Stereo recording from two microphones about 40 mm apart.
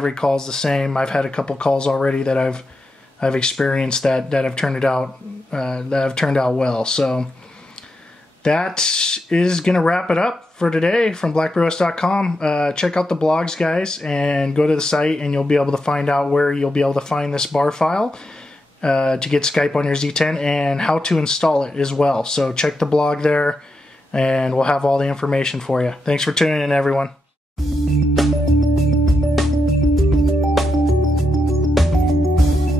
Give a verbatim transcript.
Every call is the same. I've had a couple calls already that I've I've experienced that that have turned it out uh, that have turned out well. So that is going to wrap it up for today from blackberry O S dot com. Uh, check out the blogs, guys, and go to the site, and you'll be able to find out where you'll be able to find this bar file uh, to get Skype on your Z ten and how to install it as well. So check the blog there, and we'll have all the information for you. Thanks for tuning in, everyone.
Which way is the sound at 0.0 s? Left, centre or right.
Centre.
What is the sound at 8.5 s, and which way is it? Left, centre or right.
Speech, centre.